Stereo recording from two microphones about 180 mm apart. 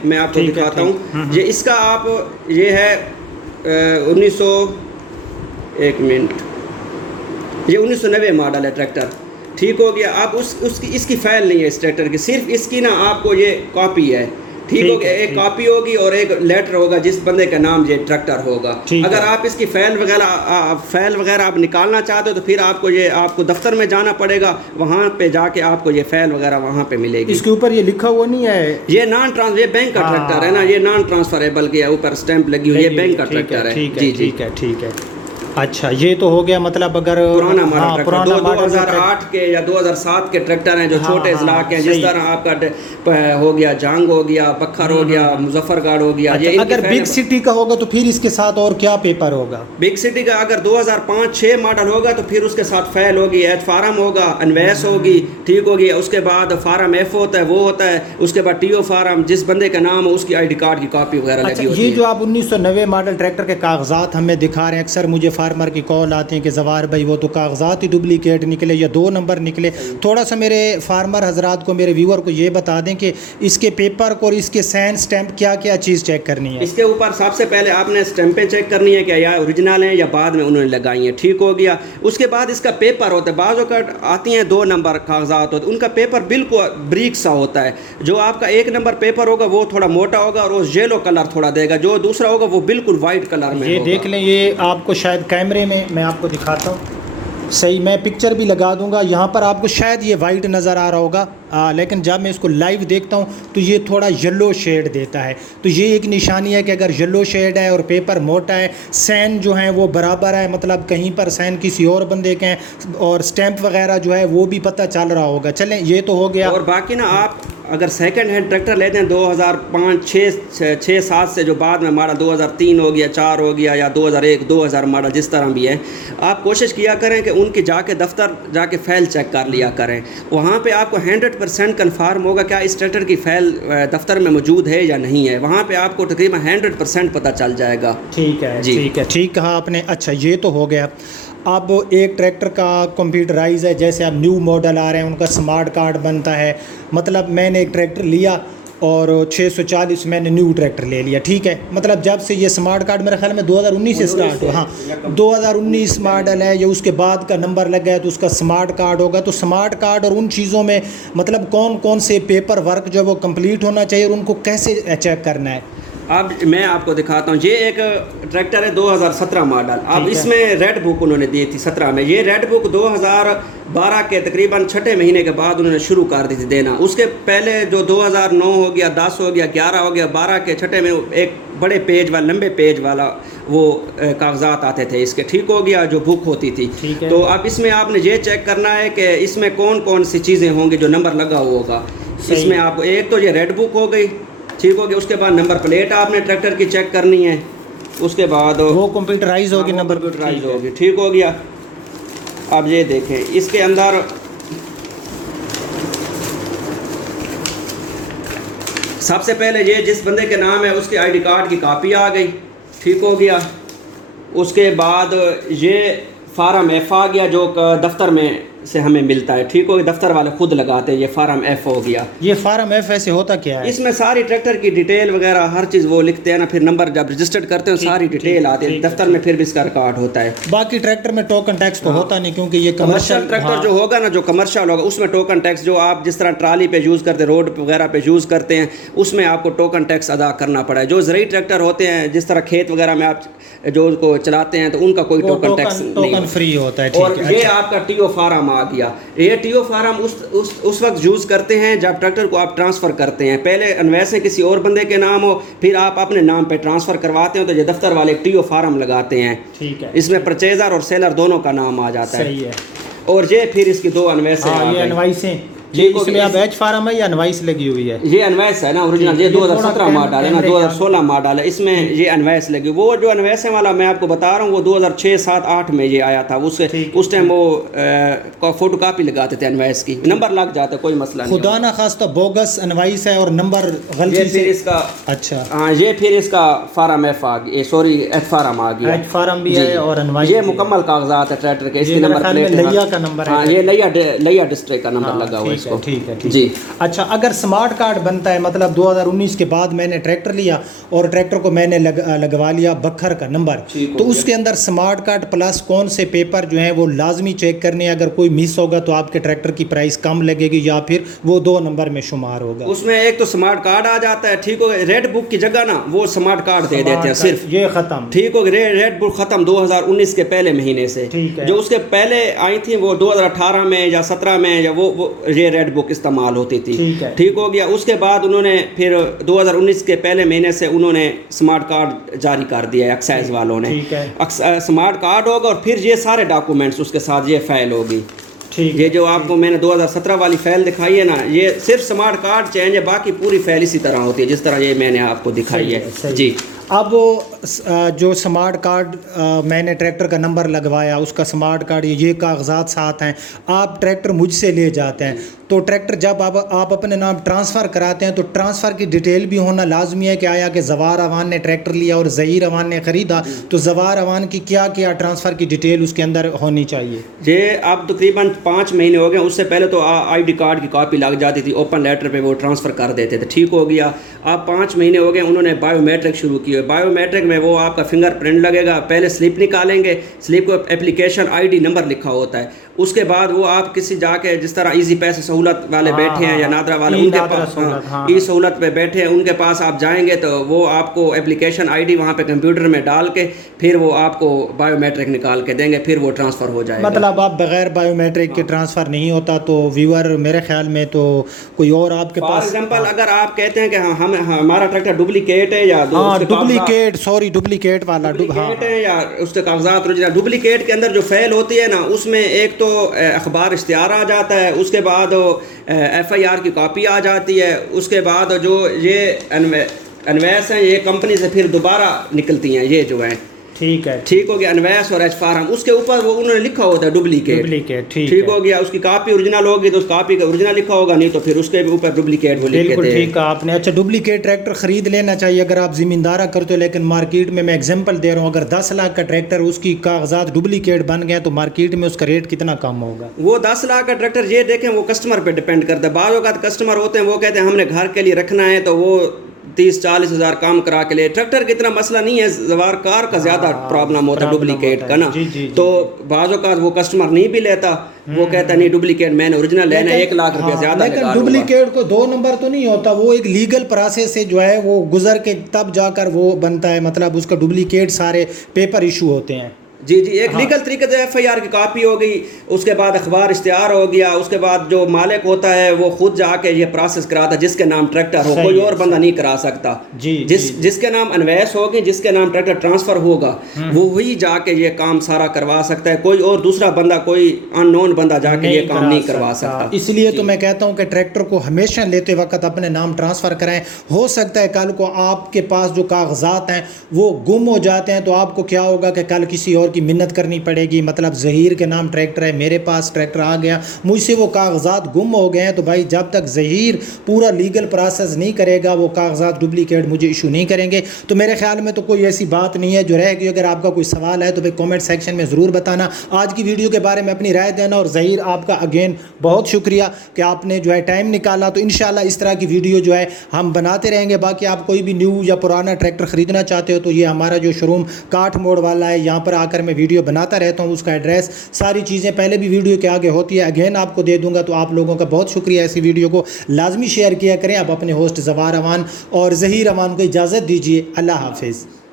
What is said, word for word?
मैं आपको दिखाता हूँ। ये इसका आप ये है उन्नीस सौ एक मिनट ये उन्नीस सौ नब्बे मॉडल है ट्रैक्टर, ठीक हो गया। आप उस उसकी इसकी फाइल नहीं है इस ट्रैक्टर की, सिर्फ इसकी ना आपको ये कॉपी है, ठीक हो गया। एक कॉपी होगी और एक लेटर होगा जिस बंदे का नाम ये ट्रैक्टर होगा। अगर आप इसकी फाइल वगैरह फाइल वगैरह आप निकालना चाहते हो तो फिर आपको ये आपको दफ्तर में जाना पड़ेगा, वहाँ पे जाके आपको ये फाइल वगैरह वहाँ पे मिलेगी। इसके ऊपर ये लिखा हुआ नहीं है, ये नॉन ट्रांस ये बैंक का ट्रैक्टर है ना, ये नॉन ट्रांसफरेबल की है, ऊपर स्टैंप लगी हुई है, बैंक का ट्रैक्टर है। जी जी ठीक है। अच्छा ये तो हो गया, मतलब अगर पुराना मॉडल ट्रैक्टर दो हज़ार आठ के या दो हज़ार सात के ट्रैक्टर हैं जो हाँ, छोटे इलाके के हैं, जिस तरह आपका हो गया जांग हो गया, बखर हो गया, मुजफ्फरगढ़ हो गया। अच्छा, ये अगर बिग सिटी का होगा तो फिर इसके साथ और क्या पेपर होगा? बिग सिटी का अगर दो हज़ार पाँच छः मॉडल होगा तो फिर उसके साथ फाइल होगी, एच फार्म होगा, अनवैस होगी, ठीक होगी। उसके बाद फार्म एफ होता है वो होता है, उसके बाद टी ओ फार्म, जिस बंदे का नाम हो उसकी आई डी कार्ड की कॉपी वगैरह लगी होती है। ये जो आप उन्नीस सौ नब्बे मॉडल ट्रैक्टर के कागजात हमें दिखा रहे हैं, अक्सर मुझे फार्मर की कॉल आती है कि जवार भाई वो तो कागजात ही डुप्लीकेट निकले या दो नंबर निकले। थोड़ा सा मेरे फार्मर हजरात को, मेरे व्यूअर को ये बता दें कि इसके पेपर को और इसके साइन स्टैंप क्या क्या चीज़ चेक करनी है? इसके ऊपर सबसे पहले आपने स्टैंपें चेक करनी है कि या ओरिजिनल हैं या बाद में उन्होंने लगाई हैं, ठीक हो गया। उसके बाद इसका पेपर होता है, बाज़ों का आती हैं दो नंबर कागजात होते हैं, उनका पेपर बिल्कुल ब्रीक सा होता है। जो आपका एक नंबर पेपर होगा वो थोड़ा मोटा होगा और वो येलो कलर थोड़ा देगा, जो दूसरा होगा वो बिल्कुल वाइट कलर में। ये देख लें, ये आपको शायद कैमरे में मैं आपको दिखाता हूँ, सही मैं पिक्चर भी लगा दूंगा। यहाँ पर आपको शायद ये वाइट नज़र आ रहा होगा, आ, लेकिन जब मैं इसको लाइव देखता हूँ तो ये थोड़ा येलो शेड देता है। तो ये एक निशानी है कि अगर येलो शेड है और पेपर मोटा है, साइन जो है वो बराबर है, मतलब कहीं पर साइन किसी और बंदे के हैं और स्टैंप वगैरह जो है वो भी पता चल रहा होगा। चलें ये तो हो गया। और बाकी ना आप अगर सेकंड हैंड ट्रैक्टर लेते हैं दो हज़ार पाँच छः छः सात से जो बाद में मॉडल दो हज़ार तीन हो गया, चार हो गया या दो हज़ार एक दो हज़ार मॉडल जिस तरह भी है, आप कोशिश किया करें कि उनकी जाके दफ्तर जाके फ़ाइल चेक कर लिया करें। वहाँ पे आपको हंड्रेड परसेंट कन्फर्म होगा क्या इस ट्रैक्टर की फ़ाइल दफ्तर में मौजूद है या नहीं है, वहाँ पे आपको तकरीबन हंड्रेड परसेंट पता चल जाएगा। ठीक है जी, ठीक है, ठीक कहा आपने। अच्छा ये तो हो गया। अब एक ट्रैक्टर का कंप्यूटराइज है, जैसे अब न्यू मॉडल आ रहे हैं उनका स्मार्ट कार्ड बनता है। मतलब मैंने एक ट्रैक्टर लिया और छः सौ चालीस मैंने न्यू ट्रैक्टर ले लिया, ठीक है। मतलब जब से ये स्मार्ट कार्ड मेरे ख्याल में दो हज़ार उन्नीस से स्टार्ट हुआ, हाँ दो हज़ार उन्नीस मॉडल है या उसके बाद का नंबर लग गया तो उसका स्मार्ट कार्ड होगा। तो स्मार्ट कार्ड और उन चीज़ों में मतलब कौन कौन से पेपर वर्क जो वो कंप्लीट होना चाहिए और उनको कैसे चेक करना है? अब मैं आपको दिखाता हूँ। ये एक ट्रैक्टर है दो हज़ार सत्रह मॉडल। अब इसमें रेड बुक उन्होंने दी थी सत्रह में, ये रेड बुक दो हज़ार बारह के तकरीबन छठे महीने के बाद उन्होंने शुरू कर दी थी देना। उसके पहले जो दो हज़ार नौ हो गया, दस हो गया, ग्यारह हो गया, बारह के छठे में एक बड़े पेज वाला लंबे पेज वाला वो कागजात आते थे इसके, ठीक हो गया, जो बुक होती थी। तो अब इसमें आपने ये चेक करना है कि इसमें कौन कौन सी चीज़ें होंगी जो नंबर लगा हुआ होगा इसमें। आपको एक तो ये रेड बुक हो गई, ठीक हो गया। उसके बाद नंबर प्लेट आपने ट्रैक्टर की चेक करनी है, उसके बाद वो कंप्यूटराइज होगी, नंबर कंप्यूटराइज होगी, ठीक हो गया। अब ये देखें इसके अंदर सबसे पहले ये जिस बंदे के नाम है उसके आईडी कार्ड की कॉपी आ गई, ठीक हो गया। उसके बाद ये फार्म एफ आ गया जो दफ्तर में से हमें मिलता है, ठीक हो गया, दफ्तर वाले खुद लगाते हैं। ये फार्म एफ हो गया। ये फार्म एफ ऐसे होता क्या है? इसमें सारी ट्रैक्टर की डिटेल वगैरह हर चीज़ वो लिखते हैं ना, फिर नंबर जब रजिस्टर्ड करते हैं सारी डिटेल आती है दफ्तर में, फिर भी इसका रिकॉर्ड होता है। बाकी ट्रैक्टर में टोकन टैक्स तो हाँ। होता नहीं, क्योंकि ये कमर्शियल ट्रैक्टर हाँ। जो होगा ना, जो कमर्शियल होगा उसमें टोकन टैक्स जो आप जिस तरह ट्राली पे यूज़ करते हैं, रोड वगैरह पे यूज़ करते हैं, उसमें आपको टोकन टैक्स अदा करना पड़ा है। जो ज़रूरी ट्रैक्टर होते हैं जिस तरह खेत वगैरह में आप जो उनको चलाते हैं तो उनका कोई टोकन टैक्स टोकन फ्री होता है। और ये आपका टी ओ फार्म आ गया। ये टी ओ फार्म उस उस उस वक्त यूज़ करते हैं जब ट्रैक्टर को आप ट्रांसफ़र करते हैं। पहले अनवैसे किसी और बंदे के नाम हो, फिर आप अपने नाम पे ट्रांसफ़र करवाते हो तो ये दफ्तर वाले टी ओ फार्म लगाते हैं, ठीक है। इसमें परचेज़र और सेलर दोनों का नाम आ जाता है, सही है। और ये फिर इसकी दो अनवैसे हाँ, ये अनवाइसें ये इसमें अब एच फार्म है या अनवाइस लगी हुई है? ये अनवाइस है ना ओरिजिनल। ये दो हज़ार सत्रह मॉडल है ना, दो हज़ार सोलह मॉडल है, इसमें ये अनवाइस लगी। वो जो अनवाइस वाला मैं आपको बता रहा हूँ वो दो हज़ार छः सात आठ में ये आया था। उस उस टाइम वो फोटो कापी लगाते थे अनवाइस की, नंबर लग जाता, कोई मसला नहीं। खुदा ना खास्ता बोगस अनवाइस है और नंबर गलती से इसका हाँ, ये फिर इसका फार्म एफ आ गया, सॉरी एच फार्म आ गया, एच फार्म भी है और ये मुकम्मल कागजात है ट्रैक्टर के। इसकी नंबर प्लेट लैया का नंबर है। हाँ, ये लैया लैया डिस्ट्रिक्ट का नंबर लगा हुआ है इसको। ठीक है जी। अच्छा, अगर स्मार्ट कार्ड बनता है, मतलब दो हज़ार उन्नीस के बाद मैंने ट्रैक्टर लिया और ट्रैक्टर को मैंने लग, लगवा लिया बखर का नंबर, तो उसके अंदर स्मार्ट कार्ड प्लस कौन से पेपर जो है वो लाजमी चेक करने, अगर कोई मिस होगा तो आपके ट्रैक्टर की प्राइस कम लगेगी या फिर वो दो नंबर में शुमार होगा? उसमें एक तो स्मार्ट कार्ड आ जाता है, ठीक हो गया। रेड बुक की जगह ना वो स्मार्ट कार्ड दे देते हैं सिर्फ, ये खत्म, ठीक हो गया। रेड बुक खत्म दो हज़ार उन्नीस के पहले महीने से, जो उसके पहले आई थी वो दो हज़ार अठारह में या सत्रह में या वो, वो ये रेड बुक इस्तेमाल होती थी, ठीक हो गया। उसके बाद उन्होंने फिर दो हज़ार उन्नीस के पहले महीने से उन्होंने स्मार्ट कार्ड जारी कर दिया है एक्साइज वालों ने। स्मार्ट कार्ड होगा और फिर ये सारे डॉक्यूमेंट्स उसके साथ ये फाइल होगी। ठीक, ये जो आपको मैंने दो हज़ार सत्रह वाली फाइल दिखाई है ना, ये सिर्फ स्मार्ट कार्ड चेंज है, बाकी पूरी फाइल इसी तरह होती है जिस तरह ये मैंने आपको दिखाई है जी। अब जो स्मार्ट कार्ड मैंने ट्रैक्टर का नंबर लगवाया, उसका स्मार्ट कार्ड, ये कागजात साथ हैं, आप ट्रैक्टर मुझसे ले जाते हैं, तो ट्रैक्टर जब आप आप अपने नाम ट्रांसफ़र कराते हैं तो ट्रांसफ़र की डिटेल भी होना लाजमी है कि आया कि जवार अवान ने ट्रैक्टर लिया और ज़हीर अवान ने ख़रीदा, तो जवार अवान की क्या क्या ट्रांसफ़र की डिटेल उसके अंदर होनी चाहिए? ये अब तकरीबन पाँच महीने हो गए, उससे पहले तो आई डी कार्ड की कॉपी लग जाती थी, ओपन लेटर पे वो ट्रांसफ़र कर देते थे, ठीक हो गया। अब पाँच महीने हो गए, उन्होंने बायोमेट्रिक शुरू की है। बायोमेट्रिक में वो आपका फिंगरप्रिंट लगेगा, पहले स्लिप निकालेंगे, स्लिप को एप्लीकेशन आईडी नंबर लिखा होता है, उसके बाद वो आप किसी जाके जिस तरह इजी पैसे सहूलत वाले हाँ, बैठे हैं या नादरा वाले उनके पास हाँ, ई सहूलत पे बैठे हैं, उनके पास आप जाएंगे तो वो आपको एप्लीकेशन आईडी वहाँ पे कंप्यूटर में डाल के फिर वो आपको बायोमेट्रिक निकाल के देंगे, फिर वो ट्रांसफ़र हो जाएगा। मतलब आप बगैर बायोमेट्रिक हाँ। के ट्रांसफ़र नहीं होता। तो व्यूअर मेरे ख्याल में तो कोई और आपके पास एग्जाम्पल अगर आप कहते हैं कि हाँ हम हमारा ट्रैक्टर डुप्लीकेट है या डुप्लीकेट सॉरी डुप्लीकेट वाला डुप्लीकेट है या उसके कागजात डुप्लीकेट के अंदर जो फाइल होती है ना, उसमें एक तो अखबार इश्तिहार आ जाता है, उसके बाद एफ आई आर की कॉपी आ जाती है, उसके बाद जो ये इनवॉइस हैं ये कंपनी से फिर दोबारा निकलती हैं, ये जो हैं ठीक है ठीक हो गया इनवॉइस और एच फार्म, उसके ऊपर वो उन्होंने लिखा होता है डुप्लीकेट डुप्लीकेट ठीक, ठीक हो गया। उसकी कॉपी ओरिजिनल होगी तो उस कॉपी का ओरिजिनल लिखा होगा, नहीं तो फिर उसके ऊपर डुप्लीकेट वो लिख के ठीक है आपने। अच्छा, डुप्लीकेट ट्रैक्टर खरीद लेना चाहिए अगर आप ज़मींदारा करते हो, लेकिन मार्केट में मैं एग्जांपल दे रहा हूँ, अगर दस लाख का ट्रैक्टर उसकी कागजात डुप्लीकेट बन गए तो मार्केट में उसका रेट कितना कम होगा? वो दस लाख का ट्रैक्टर ये देखें वो कस्टमर पर डिपेंड करता है। बाज़ औक़ात कस्टमर होते हैं वो कहते हैं हमने घर के लिए रखना है तो वो तीस चालीस हज़ार काम करा के लिए, ट्रैक्टर का इतना मसला नहीं है, जवार कार का ज़्यादा प्रॉब्लम होता है डुप्लीकेट का ना, जी, जी, तो बाज़ों का वो कस्टमर नहीं भी लेता, वो कहता नहीं डुप्लीकेट मैंने ओरिजिनल लेना है, एक लाख रुपया ज़्यादा। लेकिन डुप्लीकेट को दो नंबर तो नहीं होता, वो एक लीगल प्रोसेस से जो है वो गुजर के तब जाकर वो बनता है, मतलब उसका डुप्लीकेट सारे पेपर इशू होते हैं। जी जी एक हाँ। लीगल तरीके से एफ आई आर की कॉपी हो गई, उसके बाद अखबार इश्तिहार हो गया, उसके बाद जो मालिक होता है वो खुद जाके ये प्रोसेस कराता, जिसके नाम ट्रैक्टर हो, कोई और बंदा नहीं करा सकता। जी जिस जी, जिसके नाम इनवॉइस होगी, जिसके नाम ट्रैक्टर ट्रांसफ़र होगा, वो ही जाके ये काम सारा करवा सकता है, कोई और दूसरा बंदा, कोई अननोन बंदा जाके ये काम नहीं करवा सकता। इसलिए तो मैं कहता हूँ कि ट्रैक्टर को हमेशा लेते वक्त अपने नाम ट्रांसफ़र कराएं। हो सकता है कल को आपके पास जो कागजात हैं वो गुम हो जाते हैं, तो आपको क्या होगा कि कल किसी और की मिन्नत करनी पड़ेगी, मतलब ज़हीर के नाम ट्रैक्टर है, मेरे पास ट्रैक्टर आ गया, मुझसे वो कागजात गुम हो गए हैं, तो भाई जब तक ज़हीर पूरा लीगल प्रोसेस नहीं करेगा वो कागजात डुप्लीकेट मुझे इशू नहीं करेंगे। तो मेरे ख्याल में तो कोई ऐसी बात नहीं है जो रहेगी। अगर आपका कोई सवाल है तो भाई कमेंट सेक्शन में ज़रूर बताना, आज की वीडियो के बारे में अपनी राय देना। और ज़हीर आपका अगेन बहुत शुक्रिया कि आपने जो है टाइम निकाला। तो इंशाल्लाह इस तरह की वीडियो जो है हम बनाते रहेंगे। बाकी आप कोई भी न्यू या पुराना ट्रैक्टर ख़रीदना चाहते हो तो ये हमारा जो शोरूम काठ मोड़ वाला है, यहाँ पर आकर मैं वीडियो बनाता रहता हूँ, उसका एड्रेस सारी चीज़ें पहले भी वीडियो के आगे होती है, अगेन आपको दे दूंगा। तो आप लोगों का बहुत शुक्रिया, ऐसी वीडियो को लाजमी शेयर किया करें। आप अपने होस्ट ज़वार अमान और ज़हीर अमान को इजाज़त दीजिए। अल्लाह हाफिज़।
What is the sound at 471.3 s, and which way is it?
A man's voice, 50° right (ahead or behind).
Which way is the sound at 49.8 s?
60° right (ahead or behind).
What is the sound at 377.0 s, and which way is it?
A man's voice, 55° right (ahead or behind).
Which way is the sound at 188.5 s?
60° right (ahead or behind).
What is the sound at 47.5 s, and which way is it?
Speech, 25° right (ahead or behind).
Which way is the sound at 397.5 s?
55° right (ahead or behind).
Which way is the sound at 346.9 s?
50° right (ahead or behind).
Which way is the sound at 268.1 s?
30° right (ahead or behind).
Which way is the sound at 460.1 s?
20° right (ahead or behind).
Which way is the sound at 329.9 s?
45° right (ahead or behind).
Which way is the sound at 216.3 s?
35° right (ahead or behind).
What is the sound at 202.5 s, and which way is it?
Speech, 40° right (ahead or behind).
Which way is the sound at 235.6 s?
50° right (ahead or behind).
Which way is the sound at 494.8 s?
55° right (ahead or behind).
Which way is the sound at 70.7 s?
50° right (ahead or behind).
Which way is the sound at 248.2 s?
55° right (ahead or behind).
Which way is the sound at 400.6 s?
60° right (ahead or behind).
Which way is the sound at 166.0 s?
60° right (ahead or behind).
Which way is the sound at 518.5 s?
50° right (ahead or behind).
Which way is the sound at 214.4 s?
40° right (ahead or behind).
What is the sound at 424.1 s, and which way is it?
A man's voice, 55° right (ahead or behind).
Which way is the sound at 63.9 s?
55° right (ahead or behind).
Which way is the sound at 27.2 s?
20° left (ahead or behind).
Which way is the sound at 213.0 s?
45° right (ahead or behind).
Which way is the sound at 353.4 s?
60° right (ahead or behind).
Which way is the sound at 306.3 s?
50° right (ahead or behind).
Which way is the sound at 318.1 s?
45° right (ahead or behind).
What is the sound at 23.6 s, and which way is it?
A man's voice, 55° right (ahead or behind).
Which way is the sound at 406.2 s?
40° right (ahead or behind).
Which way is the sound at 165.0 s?
45° right (ahead or behind).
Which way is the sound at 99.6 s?
55° right (ahead or behind).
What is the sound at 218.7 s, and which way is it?
A man's voice, 45° right (ahead or behind).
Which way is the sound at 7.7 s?
50° right (ahead or behind).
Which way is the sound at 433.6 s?
55° right (ahead or behind).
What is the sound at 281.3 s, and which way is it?
A man's voice, 50° right (ahead or behind).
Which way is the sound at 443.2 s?
55° right (ahead or behind).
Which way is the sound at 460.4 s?
45° right (ahead or behind).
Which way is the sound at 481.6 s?
35° right (ahead or behind).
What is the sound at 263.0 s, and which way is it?
A man's voice, 45° right (ahead or behind).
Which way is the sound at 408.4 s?
45° right (ahead or behind).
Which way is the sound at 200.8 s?
40° right (ahead or behind).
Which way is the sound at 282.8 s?
50° right (ahead or behind).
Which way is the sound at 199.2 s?
55° right (ahead or behind).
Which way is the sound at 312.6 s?
55° right (ahead or behind).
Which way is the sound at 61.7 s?
20° left (ahead or behind).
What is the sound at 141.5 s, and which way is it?
A man's voice, 50° right (ahead or behind).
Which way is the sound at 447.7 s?
50° right (ahead or behind).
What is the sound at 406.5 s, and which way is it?
A man's voice, 60° right (ahead or behind).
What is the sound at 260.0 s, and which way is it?
A man's voice, 50° right (ahead or behind).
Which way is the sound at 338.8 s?
45° right (ahead or behind).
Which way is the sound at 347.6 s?
60° right (ahead or behind).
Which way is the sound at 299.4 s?
50° right (ahead or behind).